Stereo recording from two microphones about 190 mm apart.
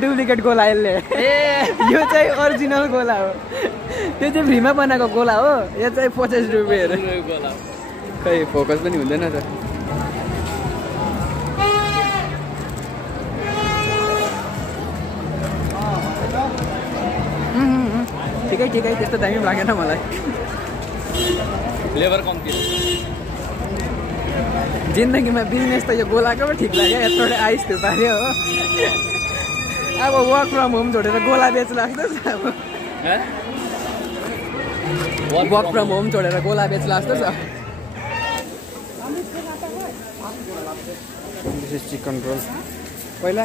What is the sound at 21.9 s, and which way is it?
Speech, 65° left (ahead or behind).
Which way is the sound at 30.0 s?
5° left (ahead or behind).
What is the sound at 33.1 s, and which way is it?
Speech, 45° right (ahead or behind).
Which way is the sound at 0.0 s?
10° left (ahead or behind).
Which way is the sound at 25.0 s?
10° left (ahead or behind).